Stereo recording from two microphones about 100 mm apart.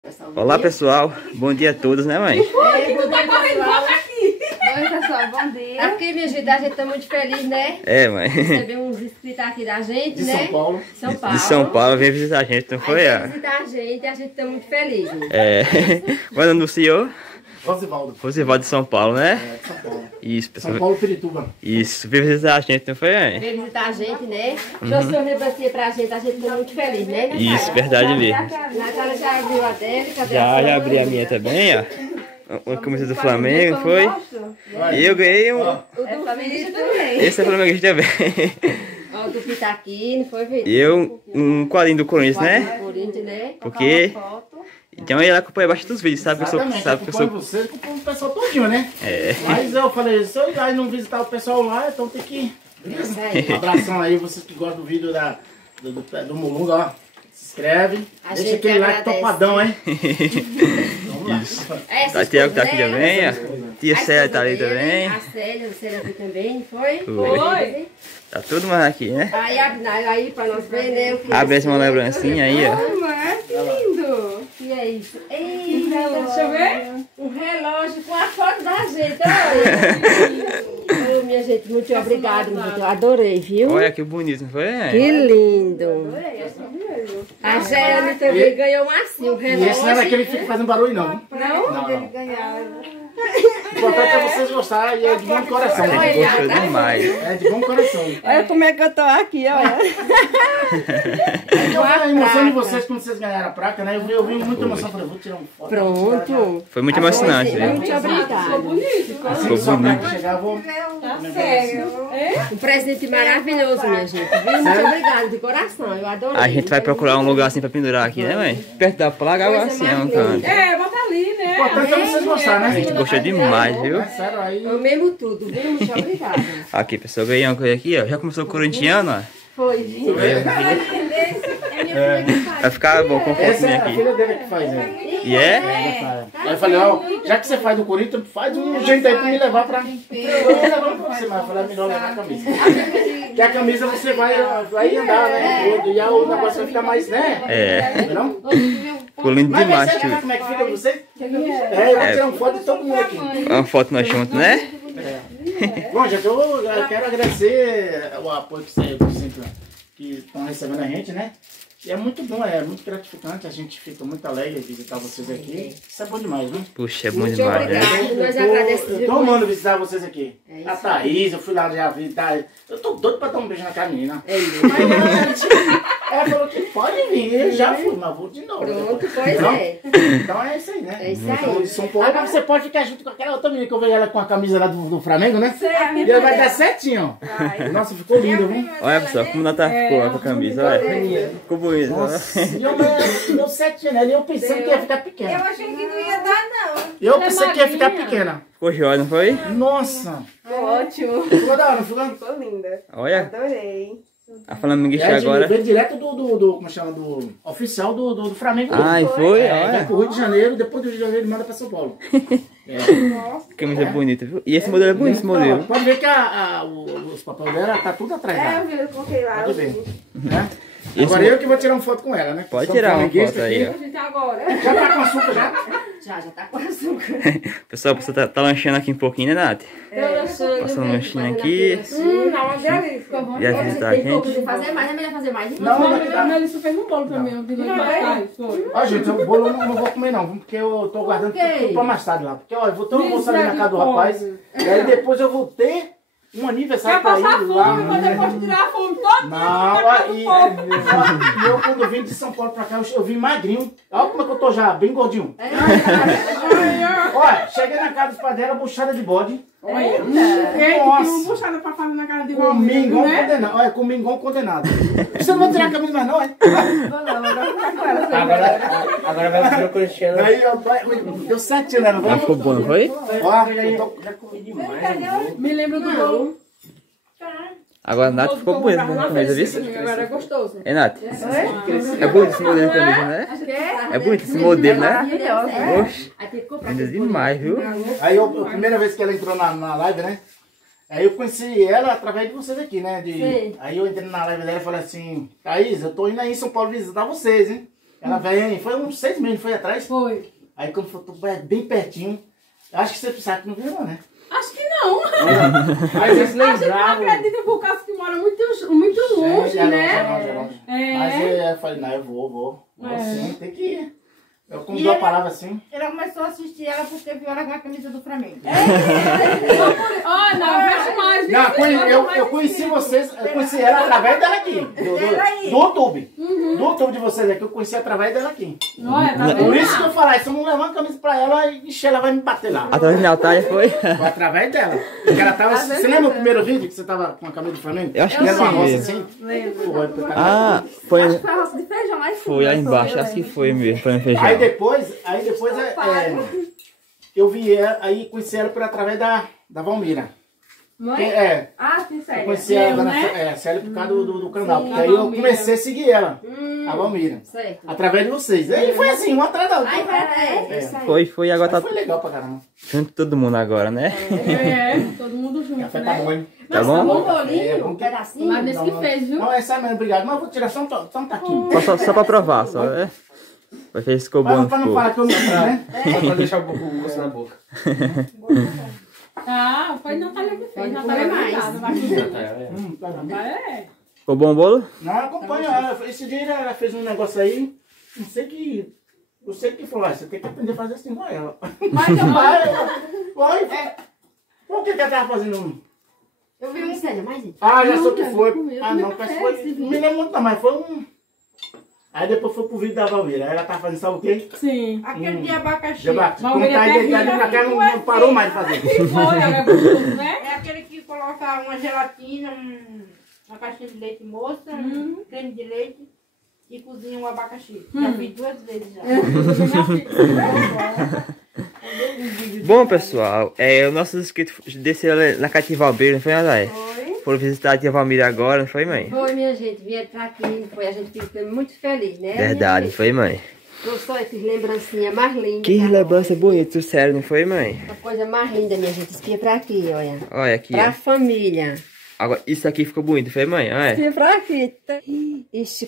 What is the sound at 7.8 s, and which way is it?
Speech, 30° right (ahead or behind).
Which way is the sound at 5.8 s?
Centre (ahead or behind).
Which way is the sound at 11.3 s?
35° right (ahead or behind).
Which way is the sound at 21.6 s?
25° right (ahead or behind).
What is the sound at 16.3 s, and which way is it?
A man's voice, 20° right (ahead or behind).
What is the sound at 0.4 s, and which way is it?
A man's voice, 25° right (ahead or behind).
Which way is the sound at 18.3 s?
10° right (ahead or behind).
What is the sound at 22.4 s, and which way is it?
Speech, 65° right (ahead or behind).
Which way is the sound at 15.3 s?
60° right (ahead or behind).